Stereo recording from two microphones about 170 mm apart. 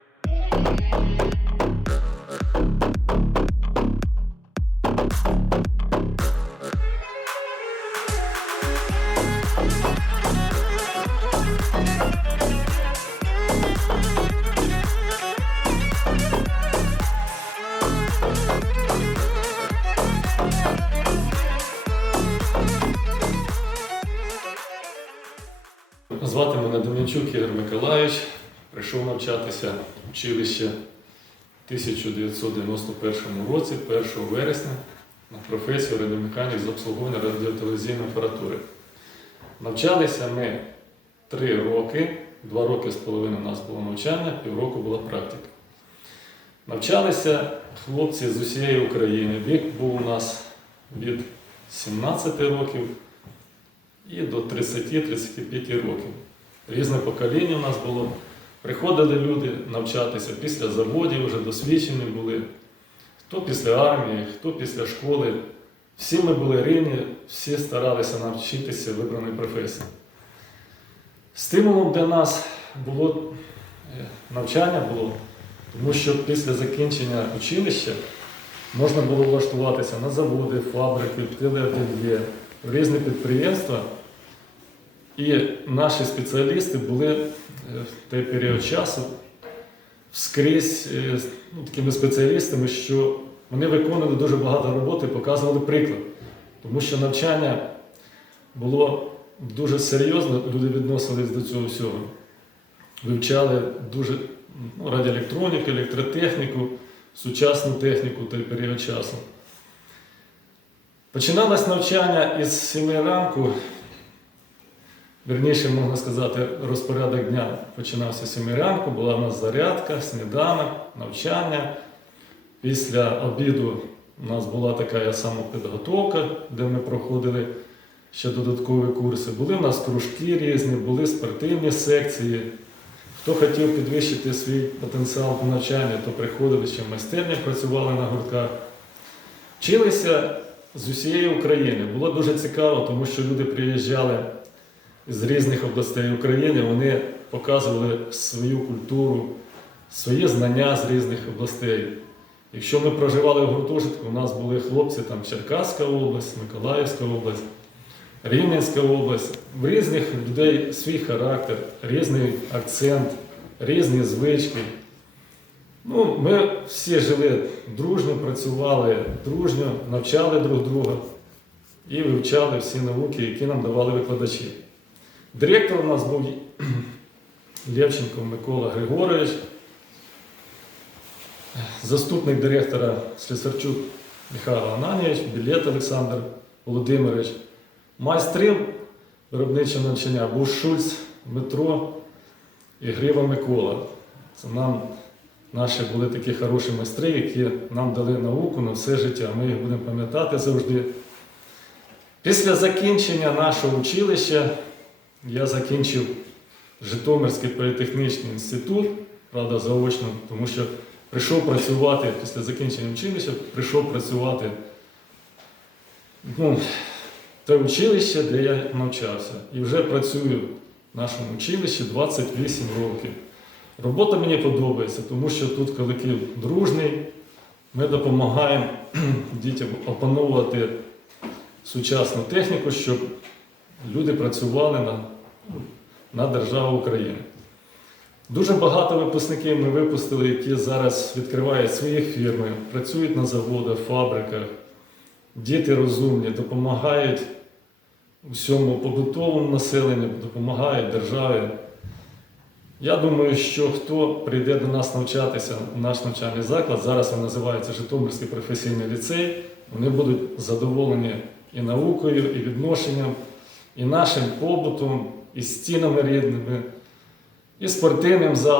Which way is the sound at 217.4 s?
25° right (ahead or behind).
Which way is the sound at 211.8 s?
20° right (ahead or behind).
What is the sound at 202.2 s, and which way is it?
A man's voice, 20° right (ahead or behind).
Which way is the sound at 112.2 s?
25° right (ahead or behind).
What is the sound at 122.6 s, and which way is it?
A man's voice, 20° right (ahead or behind).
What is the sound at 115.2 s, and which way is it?
A man's voice, 25° right (ahead or behind).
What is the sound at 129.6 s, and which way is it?
A man's voice, 25° right (ahead or behind).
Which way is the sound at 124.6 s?
20° right (ahead or behind).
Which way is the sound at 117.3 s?
25° right (ahead or behind).